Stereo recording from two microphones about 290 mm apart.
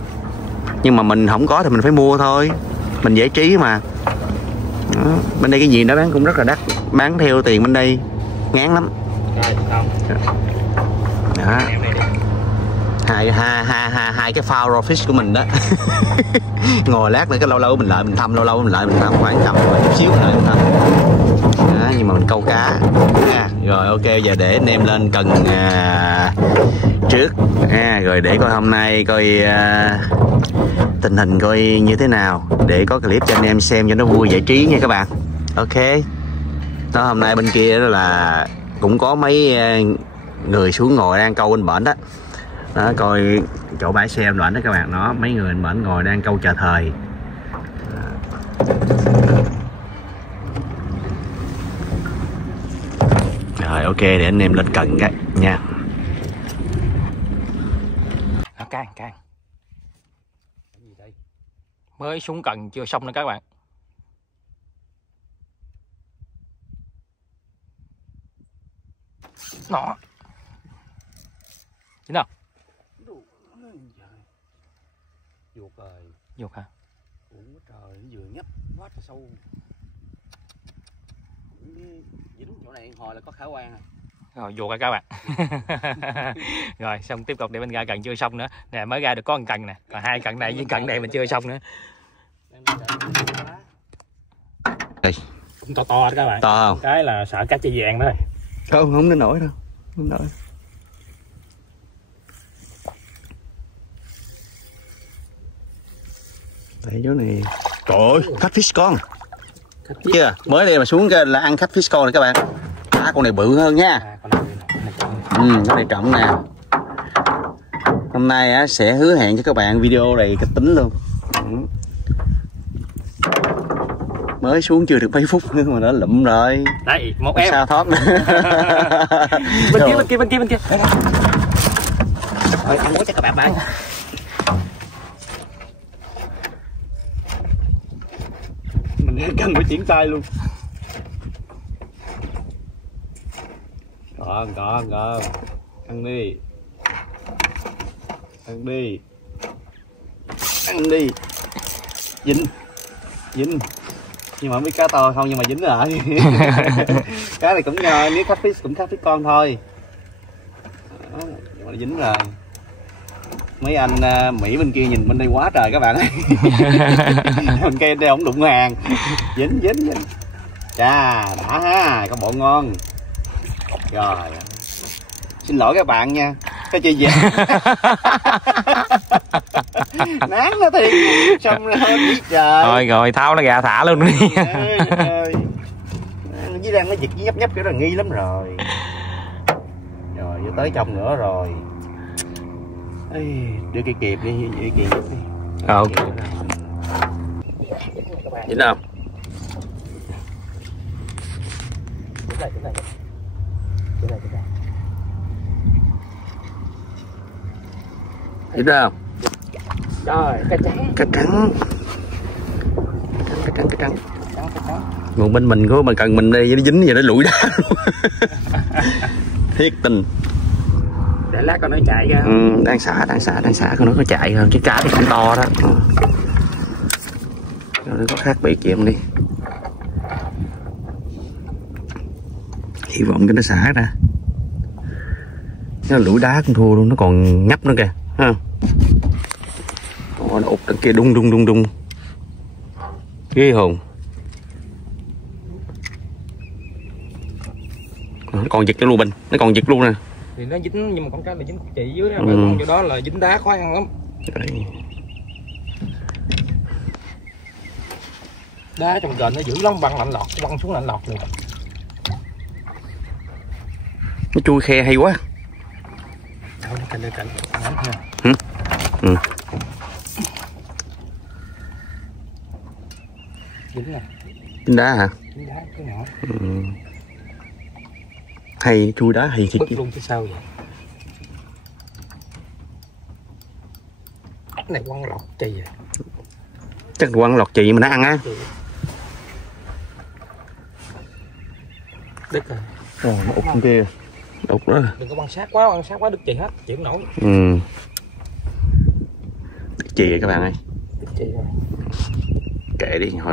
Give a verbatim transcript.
Nhưng mà mình không có thì mình phải mua thôi, mình giải trí mà. Đó. Bên đây cái gì nó bán cũng rất là đắt, bán theo tiền bên đây ngán lắm. Đó. Hai, hai, hai, hai, hai cái phao raw fish của mình đó. Ngồi lát nữa cái lâu lâu mình lại mình thăm, lâu lâu mình lại mình thăm, khoảng tầm chút xíu lại mình thăm. Đó, nhưng mà mình câu cá nha. Rồi ok, giờ để anh em lên cần à, trước à, rồi để coi hôm nay coi à, tình hình coi như thế nào, để có clip cho anh em xem cho nó vui giải trí nha các bạn. Ok đó, hôm nay bên kia đó là cũng có mấy người xuống ngồi đang câu bên bển đó. Đó, coi chỗ bãi xe bên bển đó các bạn, nó mấy người bên bển ngồi đang câu chờ thời. Rồi ok, để anh em lên cần cái nha. À, can can mới xuống cần chưa xong nữa các bạn. Nó thế nào? Vuột rồi. Vuột hả? Ủa trời, vừa nhấp quá trời sâu. Dính chỗ này hồi là có khả quan rồi. Rồi vuột rồi các bạn. Rồi xong tiếp tục để bên ra cần chưa xong nữa. Nè mới ra được có một cần nè. Còn hai cần này với cần này mình chưa xong nữa. Đây. Cũng to to đó các bạn. To không? Cái là sợ cá chê vàng thôi. Không, không đến nổi đâu. Không nổi. Đấy chỗ này. Trời ơi, catfish con. Catfish. Chưa, mới đây mà xuống cái là ăn catfish con này các bạn. À, con này bự hơn nha. À, con này, ừ, con này trọng nè. Hôm nay á, sẽ hứa hẹn cho các bạn video này kịch tính luôn. Ừ. Mới xuống chưa được mấy phút nữa mà đã lụm rồi. Đấy, một em. Sao thoát nữa. Bên kia, bên kia, bên kia, bên kia. Rồi, ăn muối cho các bạn bạn. Mình cần phải triển tay luôn. Ngon, ngon, ngon. Ăn đi. Ăn đi. Ăn đi. Dính. Dính. Nhưng mà không biết cá to không, nhưng mà dính rồi. Cá này cũng nếu catfish cũng catfish con thôi. Đó, nhưng mà nó dính rồi. Mấy anh uh, Mỹ bên kia nhìn bên đây quá trời các bạn ơi. Bên kia đây không đụng hàng. Dính dính dính. Chà, đã ha, có bộ ngon. Rồi. Xin lỗi các bạn nha. Cái chị gì? Nán nó thiệt. Xong rồi hết trời. Thôi rồi tháo nó ra thả luôn đi. Ơi, ơi. Với đang nó giật nhấp nhấp kiểu là nghi lắm rồi. Rồi vô tới trong nữa rồi. Ê, đưa cây kịp đi, đưa kịp đi. Ờ, ok. Dính không? Dính lại, dính lại. Dính lại, dính lại. Dính không? Rồi, cá trắng. Cá trắng. Cá trắng, cá trắng, cá trắng. Còn bên mình có mà cần mình đi nó dính vậy nó lủi đá luôn. Thiết tình. Để lát con nó chạy ra. Ừ, đang xả, đang xả, đang xả con nó có chạy hơn. Cái cá thì cũng to đó. Ừ. Nó có khác biệt gì không đi. Hy vọng cái nó xả ra. Nó lủi đá cũng thua luôn, nó còn nhấp nữa kìa. Ha. Ồ, nó ụt đằng kia đung đung đung đung. Ghê hồn. Nó còn giật cho luôn Bình, nó còn giật luôn nè. Thì nó dính nhưng mà con cá này dính chỉ dưới đó, ừ. Con chỗ đó là dính đá khó ăn lắm. Đấy. Đá trong gền nó dữ lắm, băng lạnh lọt, băng xuống lạnh lọt luôn. Nó chui khe hay quá. Đâu, cạnh đây cạnh cạnh nha. Ừ. Ừ. Dính nè. Dính đá hả? Dính đá cái nhỏ. Ừ. Hay chui đá hay thiệt. Bứt luôn chứ sao vậy? Cái này quăng lọt chì à? Chắc quăng lọt chì mà nó ăn á. Đứt rồi. Ồ, nó ụt kia. Đục đó. Đừng có băng sát quá, băng sát quá đứt chì hết, chịu không nổi. Ừ. Đứt chì rồi các bạn ơi. Đứt chì rồi. Kệ đi, hồi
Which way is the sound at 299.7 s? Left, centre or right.
Centre.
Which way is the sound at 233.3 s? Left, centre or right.
Centre.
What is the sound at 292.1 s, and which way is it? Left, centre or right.
Wild animals, centre.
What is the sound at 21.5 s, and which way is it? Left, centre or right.
Speech, centre.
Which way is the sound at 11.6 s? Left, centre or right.
Left.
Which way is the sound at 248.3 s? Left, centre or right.
Centre.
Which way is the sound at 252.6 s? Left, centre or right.
Left.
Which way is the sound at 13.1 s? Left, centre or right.
Centre.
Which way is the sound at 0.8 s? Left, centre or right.
Centre.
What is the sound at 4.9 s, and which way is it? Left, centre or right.
Speech, centre.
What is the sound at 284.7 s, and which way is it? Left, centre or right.
Speech, centre.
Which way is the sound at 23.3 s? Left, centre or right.
Centre.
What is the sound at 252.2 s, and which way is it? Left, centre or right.
Speech, centre.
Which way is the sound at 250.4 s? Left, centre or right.
Left.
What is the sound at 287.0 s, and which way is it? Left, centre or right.
Speech, centre.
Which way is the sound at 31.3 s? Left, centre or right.
Centre.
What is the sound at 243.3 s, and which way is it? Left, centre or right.
Speech, centre.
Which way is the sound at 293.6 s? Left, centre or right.
Left.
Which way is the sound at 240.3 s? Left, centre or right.
Centre.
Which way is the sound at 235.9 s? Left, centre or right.
Centre.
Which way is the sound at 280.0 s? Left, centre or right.
Centre.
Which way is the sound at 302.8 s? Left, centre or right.
Centre.